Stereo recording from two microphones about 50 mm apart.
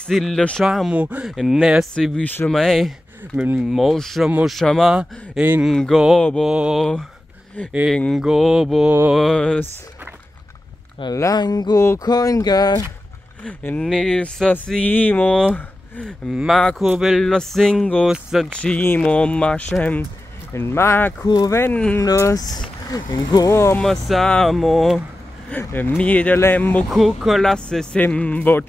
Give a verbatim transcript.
Stille Shamu, Nesse Vishamay, Mosha Moshama, in Gobo, in Gobos, Lango Koinga, Nisa Simo, Marco Bello Singo, Sachimo, Mashem, and Marco Vendos, in Goma Samo, Miedelembo Cucolasse Simbo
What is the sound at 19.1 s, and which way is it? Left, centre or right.
Speech, left.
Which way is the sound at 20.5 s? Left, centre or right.
Left.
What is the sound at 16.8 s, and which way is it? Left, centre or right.
Speech, centre.